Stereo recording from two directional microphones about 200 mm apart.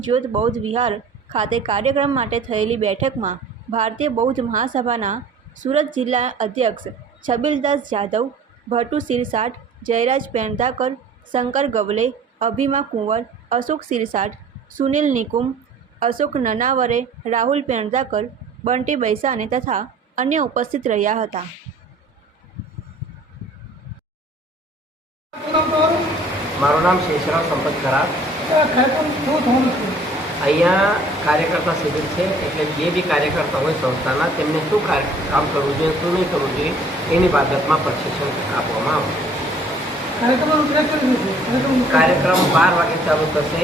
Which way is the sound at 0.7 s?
25° right (ahead or behind).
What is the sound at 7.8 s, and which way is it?
A woman's voice, 40° right (ahead or behind).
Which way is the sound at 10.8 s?
25° right (ahead or behind).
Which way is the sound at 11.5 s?
35° right (ahead or behind).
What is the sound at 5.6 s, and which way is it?
A woman's voice, 25° right (ahead or behind).